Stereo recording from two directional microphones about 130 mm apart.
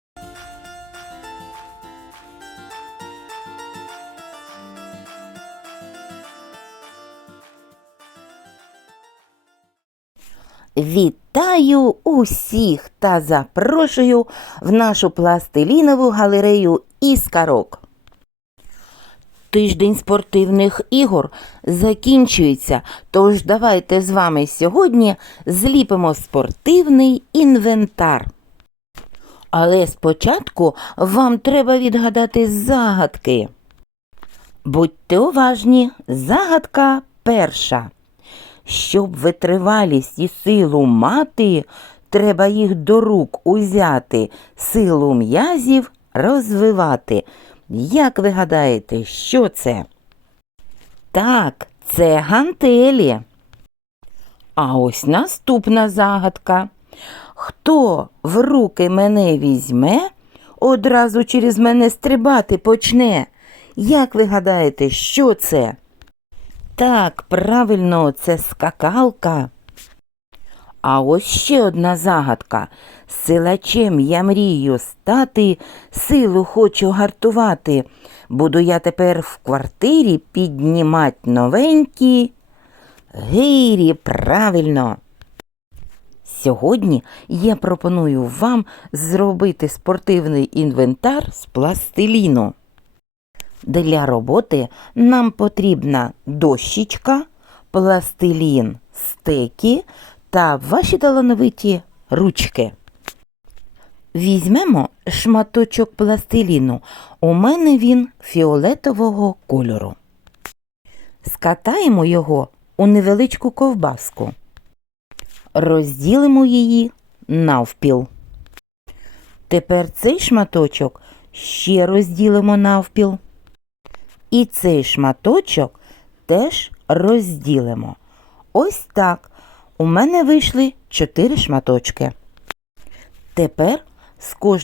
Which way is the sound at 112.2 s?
35° left (ahead or behind).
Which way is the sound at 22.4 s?
40° left (ahead or behind).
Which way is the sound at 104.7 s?
20° left (ahead or behind).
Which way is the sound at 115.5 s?
35° left (ahead or behind).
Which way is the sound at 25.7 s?
40° left (ahead or behind).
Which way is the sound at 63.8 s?
25° left (ahead or behind).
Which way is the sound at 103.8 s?
40° left (ahead or behind).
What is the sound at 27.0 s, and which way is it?
Speech, 40° left (ahead or behind).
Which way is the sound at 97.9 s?
30° left (ahead or behind).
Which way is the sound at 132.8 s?
40° left (ahead or behind).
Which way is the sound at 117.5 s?
35° left (ahead or behind).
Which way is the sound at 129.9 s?
25° left (ahead or behind).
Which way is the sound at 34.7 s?
40° left (ahead or behind).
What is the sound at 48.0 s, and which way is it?
Speech, 30° left (ahead or behind).